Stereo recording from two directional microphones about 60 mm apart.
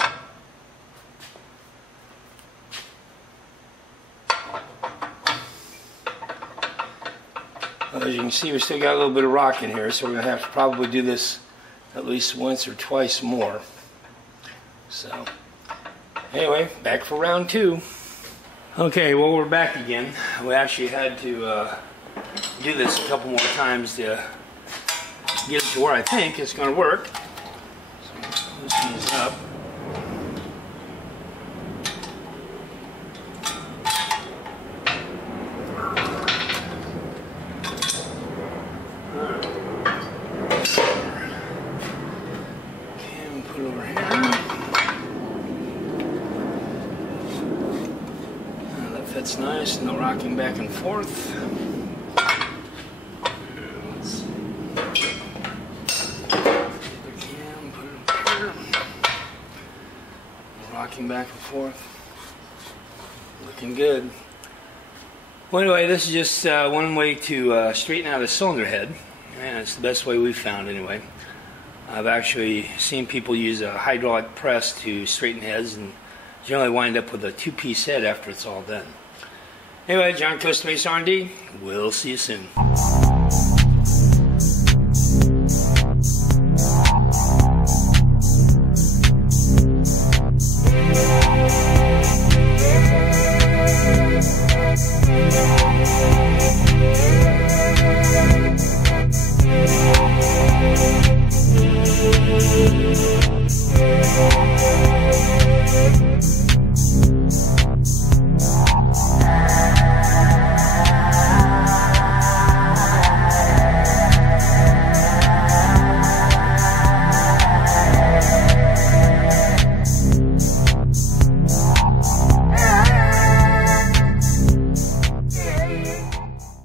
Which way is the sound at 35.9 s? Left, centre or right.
Centre.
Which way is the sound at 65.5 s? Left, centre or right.
Left.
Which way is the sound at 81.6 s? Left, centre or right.
Left.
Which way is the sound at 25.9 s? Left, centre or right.
Centre.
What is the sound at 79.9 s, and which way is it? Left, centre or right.
Speech, left.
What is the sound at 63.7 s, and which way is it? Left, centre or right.
Speech, centre.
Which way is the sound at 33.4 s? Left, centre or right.
Centre.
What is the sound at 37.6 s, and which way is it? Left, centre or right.
Cutlery, centre.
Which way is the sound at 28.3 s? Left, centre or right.
Centre.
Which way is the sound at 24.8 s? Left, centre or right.
Centre.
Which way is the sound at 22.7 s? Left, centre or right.
Left.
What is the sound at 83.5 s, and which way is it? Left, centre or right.
Music, centre.